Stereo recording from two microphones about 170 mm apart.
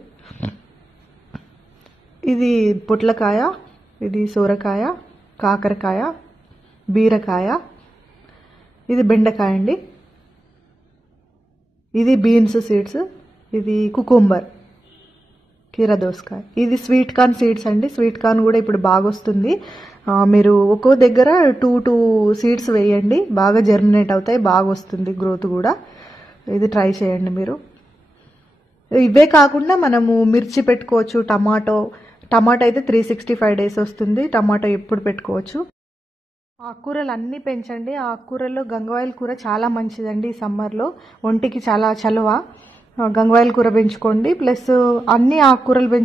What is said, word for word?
ఇది పొట్లకాయ, ఇది సోరకాయ, కాకరకాయ, బీరకాయ, ఇది బెండకాయ అండి. ఇది బీన్స్ సీడ్స్, ఇది కుకుంబర్, కీరా దోసకాయ. ఇది స్వీట్ కార్న్ సీడ్స్ అండి. స్వీట్ కార్న్ కూడా ఇప్పుడు బాగా వస్తుంది. మీరు ఒక్కో దగ్గర టూ టూ సీడ్స్ వేయండి, బాగా జర్మినేట్ అవుతాయి, బాగా వస్తుంది గ్రోత్ కూడా. ఇది ట్రై చేయండి మీరు. ఇవే కాకుండా మనము మిర్చి పెట్టుకోవచ్చు, టమాటో టమాటో అయితే త్రీ సిక్స్టీ ఫైవ్ డేస్ వస్తుంది. టమాటో ఎప్పుడు పెట్టుకోవచ్చు. ఆకుకూరలు అన్నీ పెంచండి. ఆకుకూరల్లో గంగవాయిల కూర చాలా మంచిదండి. ఈ సమ్మర్లో ఒంటికి చాలా చలువ. గంగవాయిల కూర పెంచుకోండి. ప్లస్ అన్ని ఆకుకూరలు పెంచు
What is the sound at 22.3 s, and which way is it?
A woman's voice, 20° left (ahead or behind).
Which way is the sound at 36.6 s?
5° left (ahead or behind).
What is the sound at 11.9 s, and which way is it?
A woman's voice, centre (ahead or behind).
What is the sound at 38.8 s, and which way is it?
Speech, 20° left (ahead or behind).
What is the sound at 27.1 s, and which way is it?
Speech, 20° left (ahead or behind).